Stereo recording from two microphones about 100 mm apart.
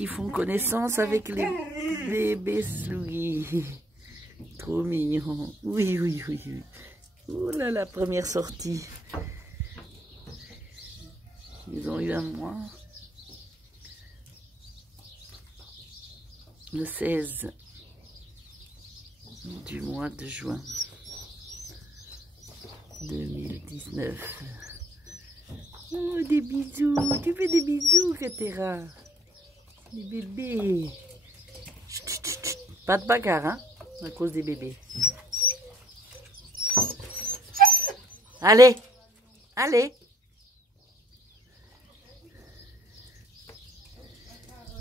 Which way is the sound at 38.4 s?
35° right (ahead or behind).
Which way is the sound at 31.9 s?
35° right (ahead or behind).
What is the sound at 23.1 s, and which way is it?
Speech, 20° right (ahead or behind).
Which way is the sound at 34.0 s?
25° right (ahead or behind).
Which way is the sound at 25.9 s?
20° right (ahead or behind).